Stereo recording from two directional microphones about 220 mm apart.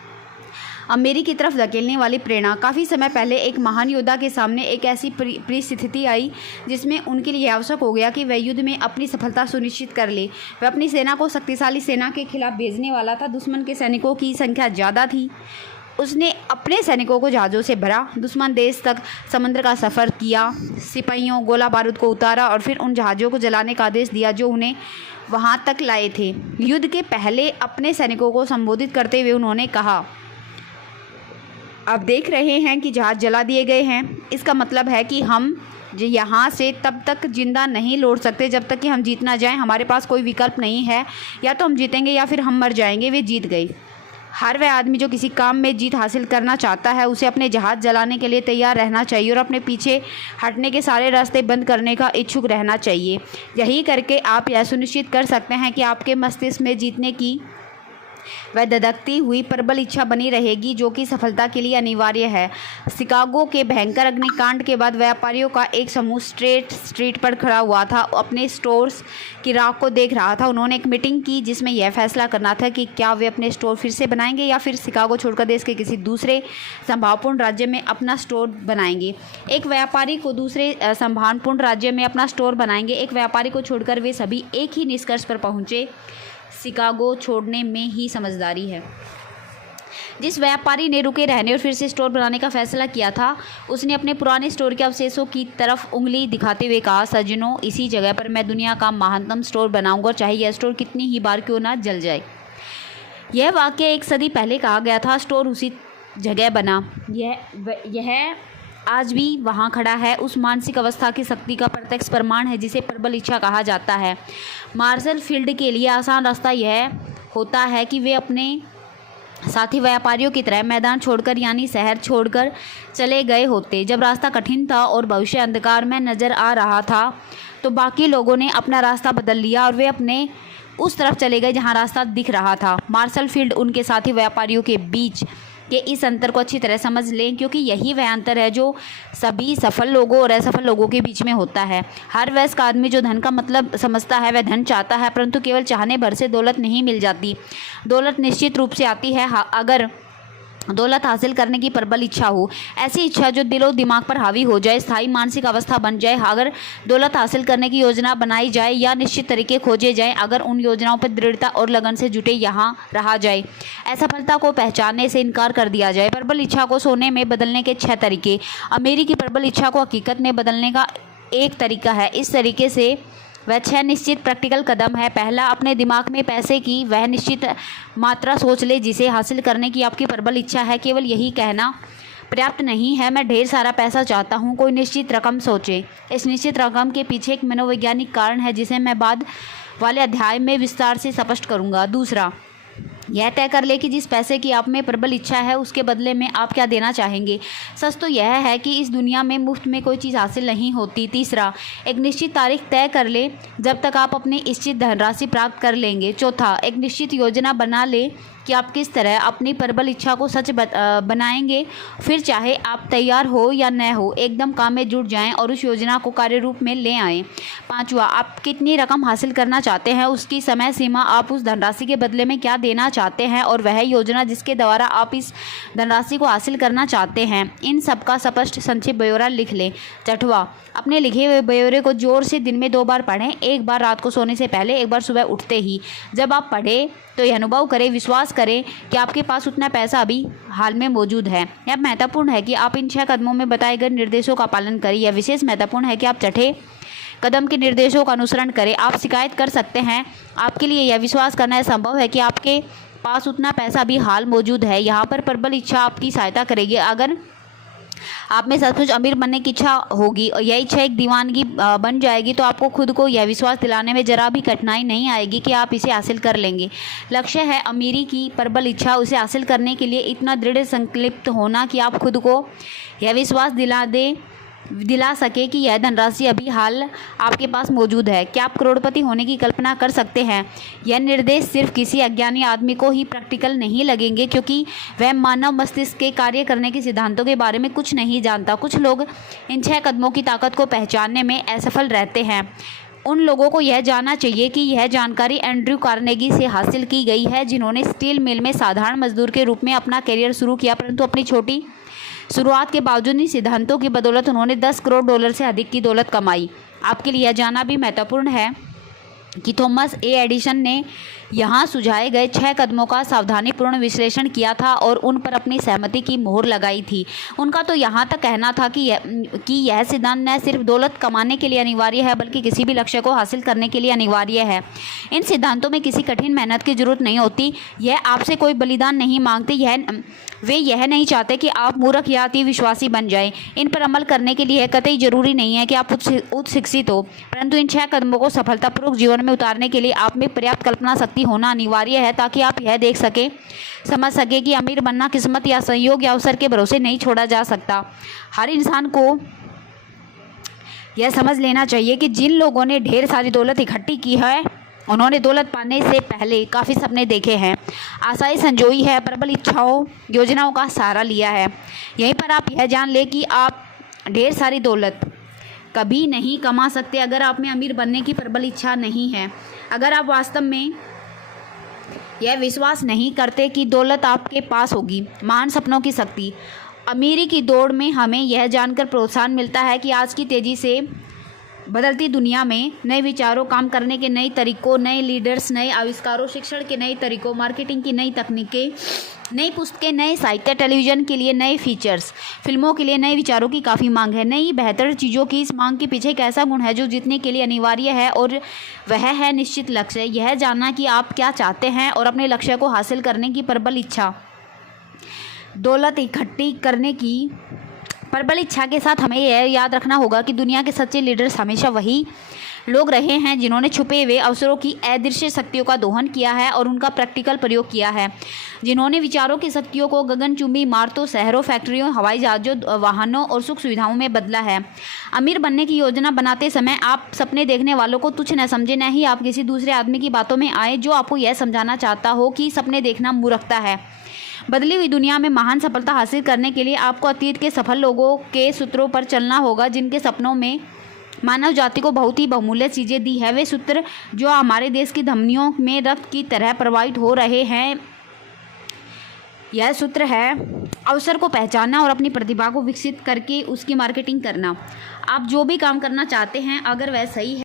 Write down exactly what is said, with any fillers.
अमीरी की तरफ धकेलने वाली प्रेरणा। काफ़ी समय पहले एक महान योद्धा के सामने एक ऐसी परिस्थिति आई जिसमें उनके लिए आवश्यक हो गया कि वह युद्ध में अपनी सफलता सुनिश्चित कर ले। वह अपनी सेना को शक्तिशाली सेना के खिलाफ भेजने वाला था। दुश्मन के सैनिकों की संख्या ज़्यादा थी। उसने अपने सैनिकों को जहाज़ों से भरा, दुश्मन देश तक समुद्र का सफ़र किया, सिपाहियों गोला बारूद को उतारा और फिर उन जहाज़ों को जलाने का आदेश दिया जो उन्हें वहाँ तक लाए थे। युद्ध के पहले अपने सैनिकों को संबोधित करते हुए उन्होंने कहा, अब देख रहे हैं कि जहाज़ जला दिए गए हैं। इसका मतलब है कि हम यहाँ से तब तक जिंदा नहीं लौट सकते जब तक कि हम जीत ना जाएं। हमारे पास कोई विकल्प नहीं है, या तो हम जीतेंगे या फिर हम मर जाएंगे। वे जीत गए। हर वह आदमी जो किसी काम में जीत हासिल करना चाहता है उसे अपने जहाज़ जलाने के लिए तैयार रहना चाहिए और अपने पीछे हटने के सारे रास्ते बंद करने का इच्छुक रहना चाहिए। यही करके आप यह सुनिश्चित कर सकते हैं कि आपके मस्तिष्क में जीतने की वह धधकती हुई प्रबल इच्छा बनी रहेगी जो कि सफलता के लिए अनिवार्य है। शिकागो के भयंकर अग्निकांड के बाद व्यापारियों का एक समूह स्ट्रेट स्ट्रीट पर खड़ा हुआ था, अपने स्टोर्स की राख को देख रहा था। उन्होंने एक मीटिंग की जिसमें यह फैसला करना था कि क्या वे अपने स्टोर फिर से बनाएंगे या फिर शिकागो छोड़कर देश के किसी दूसरे संभावपूर्ण राज्य में अपना स्टोर बनाएंगे। एक व्यापारी को दूसरे संभावपूर्ण राज्य में अपना स्टोर बनाएंगे। एक व्यापारी को छोड़कर वे सभी एक ही निष्कर्ष पर पहुँचे, शिकागो छोड़ने में ही समझदारी है। जिस व्यापारी ने रुके रहने और फिर से स्टोर बनाने का फैसला किया था उसने अपने पुराने स्टोर के अवशेषों की तरफ उंगली दिखाते हुए कहा, सज्जनों, इसी जगह पर मैं दुनिया का महानतम स्टोर बनाऊंगा, चाहे यह स्टोर कितनी ही बार क्यों ना जल जाए। यह वाक्य एक सदी पहले कहा गया था। स्टोर उसी जगह बना। यह यह आज भी वहाँ खड़ा है। उस मानसिक अवस्था की शक्ति का प्रत्यक्ष प्रमाण है जिसे प्रबल इच्छा कहा जाता है। मार्शल फील्ड के लिए आसान रास्ता यह होता है कि वे अपने साथी व्यापारियों की तरह मैदान छोड़कर यानी शहर छोड़कर चले गए होते। जब रास्ता कठिन था और भविष्य अंधकार में नज़र आ रहा था तो बाकी लोगों ने अपना रास्ता बदल लिया और वे अपने उस तरफ चले गए जहाँ रास्ता दिख रहा था। मार्शल फील्ड उनके साथी व्यापारियों के बीच कि इस अंतर को अच्छी तरह समझ लें, क्योंकि यही वह अंतर है जो सभी सफल लोगों और असफल लोगों के बीच में होता है। हर वयस्क आदमी जो धन का मतलब समझता है वह धन चाहता है, परंतु केवल चाहने भर से दौलत नहीं मिल जाती। दौलत निश्चित रूप से आती है अगर दौलत हासिल करने की प्रबल इच्छा हो। ऐसी इच्छा जो दिलो दिमाग पर हावी हो जाए, स्थायी मानसिक अवस्था बन जाए। अगर दौलत हासिल करने की योजना बनाई जाए या निश्चित तरीके खोजे जाएं, अगर उन योजनाओं पर दृढ़ता और लगन से जुटे यहाँ रहा जाए, असफलता को पहचानने से इनकार कर दिया जाए। प्रबल इच्छा को सोने में बदलने के छह तरीके। अमीरी की प्रबल इच्छा को हकीकत में बदलने का एक तरीका है। इस तरीके से वह छह निश्चित प्रैक्टिकल कदम है। पहला, अपने दिमाग में पैसे की वह निश्चित मात्रा सोच ले जिसे हासिल करने की आपकी प्रबल इच्छा है। केवल यही कहना पर्याप्त नहीं है, मैं ढेर सारा पैसा चाहता हूँ। कोई निश्चित रकम सोचे। इस निश्चित रकम के पीछे एक मनोवैज्ञानिक कारण है जिसे मैं बाद वाले अध्याय में विस्तार से स्पष्ट करूँगा। दूसरा, यह तय कर ले कि जिस पैसे की आप में प्रबल इच्छा है उसके बदले में आप क्या देना चाहेंगे। सच तो यह है कि इस दुनिया में मुफ्त में कोई चीज़ हासिल नहीं होती। तीसरा, एक निश्चित तारीख तय कर ले जब तक आप अपनी इच्छित धनराशि प्राप्त कर लेंगे। चौथा, एक निश्चित योजना बना ले कि आप किस तरह अपनी प्रबल इच्छा को सच बनाएंगे। फिर चाहे आप तैयार हो या न हो, एकदम काम में जुट जाएं और उस योजना को कार्य रूप में ले आएं। पांचवा, आप कितनी रकम हासिल करना चाहते हैं, उसकी समय सीमा, आप उस धनराशि के बदले में क्या देना चाहते हैं और वह योजना जिसके द्वारा आप इस धनराशि को हासिल करना चाहते हैं। इन सब का स्पष्ट संक्षिप्त ब्यौरा लिख लें। छठवां, अपने लिखे हुए ब्यौरे को जोर से दिन में दो बार पढ़ें, एक बार रात को सोने से पहले, एक बार सुबह उठते ही। जब आप पढ़ें तो यह अनुभव करें, विश्वास करें कि आपके पास उतना पैसा अभी हाल में मौजूद है। यह महत्वपूर्ण है कि आप इन छह कदमों में बताए गए निर्देशों का पालन करें। यह विशेष महत्वपूर्ण है कि आप छठे कदम के निर्देशों का अनुसरण करें। आप शिकायत कर सकते हैं। आपके लिए यह विश्वास करना संभव है कि आपके पास उतना पैसा भी हाल मौजूद है। यहाँ पर प्रबल इच्छा आपकी सहायता करेगी। अगर आप में सचमुच अमीर बनने की इच्छा होगी और यह इच्छा एक दीवानगी बन जाएगी तो आपको खुद को यह विश्वास दिलाने में ज़रा भी कठिनाई नहीं आएगी कि आप इसे हासिल कर लेंगे। लक्ष्य है अमीरी की प्रबल इच्छा। उसे हासिल करने के लिए इतना दृढ़ संकल्पित होना कि आप खुद को यह विश्वास दिला दे दिला सके कि यह धनराशि अभी हाल आपके पास मौजूद है। क्या आप करोड़पति होने की कल्पना कर सकते हैं? यह निर्देश सिर्फ किसी अज्ञानी आदमी को ही प्रैक्टिकल नहीं लगेंगे क्योंकि वह मानव मस्तिष्क के कार्य करने के सिद्धांतों के बारे में कुछ नहीं जानता। कुछ लोग इन छह कदमों की ताकत को पहचानने में असफल रहते हैं। उन लोगों को यह जानना चाहिए कि यह जानकारी एंड्रयू कार्नेगी से हासिल की गई है, जिन्होंने स्टील मिल में साधारण मजदूर के रूप में अपना करियर शुरू किया, परंतु अपनी छोटी शुरुआत के बावजूद इन सिद्धांतों की बदौलत उन्होंने दस करोड़ डॉलर से अधिक की दौलत कमाई। आपके लिए यह जानना भी महत्वपूर्ण है कि थॉमस ए एडिसन ने यहाँ सुझाए गए छह कदमों का सावधानीपूर्ण विश्लेषण किया था और उन पर अपनी सहमति की मोहर लगाई थी। उनका तो यहाँ तक कहना था कि यह कि यह सिद्धांत न सिर्फ दौलत कमाने के लिए अनिवार्य है बल्कि किसी भी लक्ष्य को हासिल करने के लिए अनिवार्य है। इन सिद्धांतों में किसी कठिन मेहनत की जरूरत नहीं होती। यह आपसे कोई बलिदान नहीं मांगते। यह वे यह नहीं चाहते कि आप मूर्ख या अति विश्वासी बन जाएं। इन पर अमल करने के लिए कतई जरूरी नहीं है कि आप उच्च शिक्षित हो, परंतु इन छह कदमों को सफलतापूर्वक जीवन में उतारने के लिए आप में पर्याप्त कल्पना शक्ति होना अनिवार्य है ताकि आप यह देख सके समझ सके कि अमीर बनना किस्मत या संयोग या अवसर के भरोसे नहीं छोड़ा जा सकता। हर इंसान को यह समझ लेना चाहिए कि जिन लोगों ने ढेर सारी दौलत इकट्ठी की है उन्होंने दौलत पाने से पहले काफ़ी सपने देखे हैं, आशाएं संजोई है, प्रबल इच्छाओं योजनाओं का सहारा लिया है। यहीं पर आप यह जान ले कि आप ढेर सारी दौलत कभी नहीं कमा सकते अगर आप में अमीर बनने की प्रबल इच्छा नहीं है। अगर आप वास्तव में यह विश्वास नहीं करते कि दौलत आपके पास होगी। महान सपनों की शक्ति। अमीरी की दौड़ में हमें यह जानकर प्रोत्साहन मिलता है कि आज की तेज़ी से बदलती दुनिया में नए विचारों, काम करने के नए तरीकों, नए लीडर्स, नए आविष्कारों, शिक्षण के नए तरीकों, मार्केटिंग की नई तकनीकें, नई पुस्तकें, नए साहित्य, टेलीविज़न के लिए नए फीचर्स, फिल्मों के लिए नए विचारों की काफ़ी मांग है। नई बेहतर चीज़ों की इस मांग के पीछे एक ऐसा गुण है जो जीतने के लिए अनिवार्य है और वह है निश्चित लक्ष्य। यह जानना कि आप क्या चाहते हैं और अपने लक्ष्य को हासिल करने की प्रबल इच्छा। दौलत इकट्ठी करने की प्रबल इच्छा के साथ हमें यह याद रखना होगा कि दुनिया के सच्चे लीडर्स हमेशा वही लोग रहे हैं जिन्होंने छुपे हुए अवसरों की अदृश्य शक्तियों का दोहन किया है और उनका प्रैक्टिकल प्रयोग किया है, जिन्होंने विचारों की शक्तियों को गगनचुंबी इमारतों, शहरों, फैक्ट्रियों, हवाई जहाज़ों, वाहनों और सुख सुविधाओं में बदला है। अमीर बनने की योजना बनाते समय आप सपने देखने वालों को तुच्छ न समझे, न ही आप किसी दूसरे आदमी की बातों में आए जो आपको यह समझाना चाहता हो कि सपने देखना मूर्खता है। बदली हुई दुनिया में महान सफलता हासिल करने के लिए आपको अतीत के सफल लोगों के सूत्रों पर चलना होगा जिनके सपनों में मानव जाति को बहुत ही बहुमूल्य चीज़ें दी है। वे सूत्र जो हमारे देश की धमनियों में रक्त की तरह प्रवाहित हो रहे हैं। यह सूत्र है अवसर को पहचानना और अपनी प्रतिभा को विकसित करके उसकी मार्केटिंग करना। आप जो भी काम करना चाहते हैं अगर वह सही है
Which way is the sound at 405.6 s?
45° left (ahead or behind).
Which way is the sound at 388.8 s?
45° left (ahead or behind).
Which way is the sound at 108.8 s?
50° left (ahead or behind).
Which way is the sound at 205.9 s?
45° left (ahead or behind).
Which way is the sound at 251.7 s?
50° left (ahead or behind).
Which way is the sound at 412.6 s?
50° left (ahead or behind).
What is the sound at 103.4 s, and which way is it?
A woman's voice, 50° left (ahead or behind).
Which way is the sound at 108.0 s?
35° left (ahead or behind).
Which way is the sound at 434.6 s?
45° left (ahead or behind).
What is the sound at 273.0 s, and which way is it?
A woman's voice, 50° left (ahead or behind).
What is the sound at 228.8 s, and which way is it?
Speech, 50° left (ahead or behind).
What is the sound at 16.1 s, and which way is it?
A woman's voice, 50° left (ahead or behind).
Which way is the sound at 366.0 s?
50° left (ahead or behind).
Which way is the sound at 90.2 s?
45° left (ahead or behind).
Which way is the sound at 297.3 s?
50° left (ahead or behind).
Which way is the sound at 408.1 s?
50° left (ahead or behind).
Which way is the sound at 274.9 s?
50° left (ahead or behind).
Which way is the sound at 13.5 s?
40° left (ahead or behind).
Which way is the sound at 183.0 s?
50° left (ahead or behind).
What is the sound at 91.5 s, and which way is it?
A woman's voice, 40° left (ahead or behind).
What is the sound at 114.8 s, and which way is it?
A woman's voice, 45° left (ahead or behind).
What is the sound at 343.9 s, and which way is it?
A woman's voice, 50° left (ahead or behind).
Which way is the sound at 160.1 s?
50° left (ahead or behind).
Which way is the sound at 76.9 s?
50° left (ahead or behind).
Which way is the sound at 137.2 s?
50° left (ahead or behind).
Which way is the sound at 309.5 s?
50° left (ahead or behind).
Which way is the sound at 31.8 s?
45° left (ahead or behind).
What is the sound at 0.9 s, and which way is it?
A woman's voice, 50° left (ahead or behind).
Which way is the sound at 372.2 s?
40° left (ahead or behind).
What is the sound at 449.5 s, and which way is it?
A woman's voice, 50° left (ahead or behind).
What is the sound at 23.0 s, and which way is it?
A woman's voice, 50° left (ahead or behind).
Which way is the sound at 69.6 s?
50° left (ahead or behind).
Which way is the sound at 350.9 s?
50° left (ahead or behind).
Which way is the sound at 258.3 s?
50° left (ahead or behind).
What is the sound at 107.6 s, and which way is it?
Speech, 20° left (ahead or behind).